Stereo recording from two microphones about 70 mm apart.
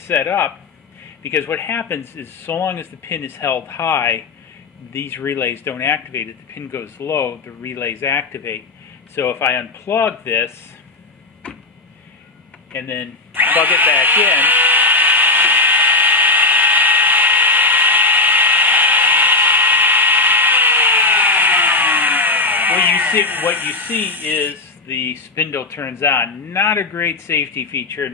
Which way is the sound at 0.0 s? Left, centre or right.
Left.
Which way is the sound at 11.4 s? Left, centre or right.
Centre.